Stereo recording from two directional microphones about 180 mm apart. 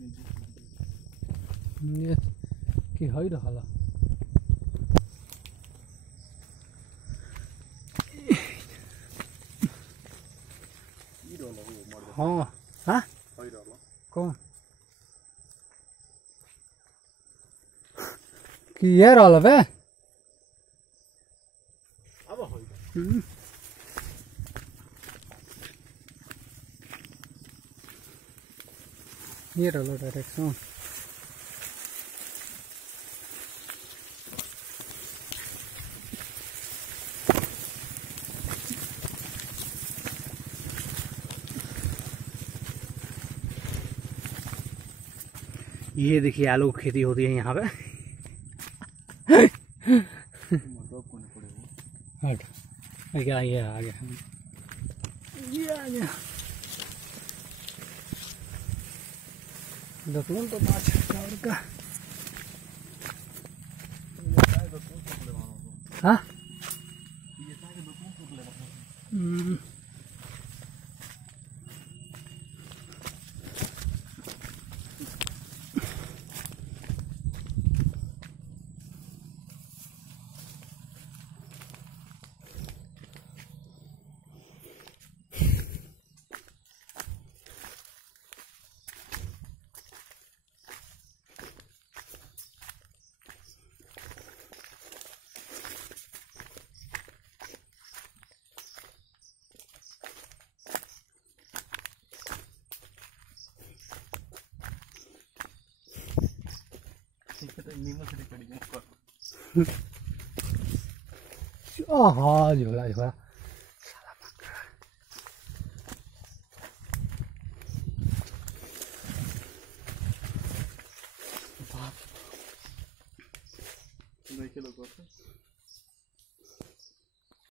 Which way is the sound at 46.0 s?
5° left (ahead or behind).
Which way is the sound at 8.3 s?
5° right (ahead or behind).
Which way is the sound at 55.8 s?
10° right (ahead or behind).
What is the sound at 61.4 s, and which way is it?
Speech, 5° left (ahead or behind).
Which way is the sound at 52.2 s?
45° left (ahead or behind).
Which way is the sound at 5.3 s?
45° right (ahead or behind).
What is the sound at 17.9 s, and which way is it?
Dog, 15° left (ahead or behind).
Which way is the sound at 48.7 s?
25° left (ahead or behind).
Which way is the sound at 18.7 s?
25° left (ahead or behind).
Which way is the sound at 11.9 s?
Centre (ahead or behind).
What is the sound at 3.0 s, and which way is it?
Speech, 10° left (ahead or behind).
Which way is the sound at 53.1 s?
35° left (ahead or behind).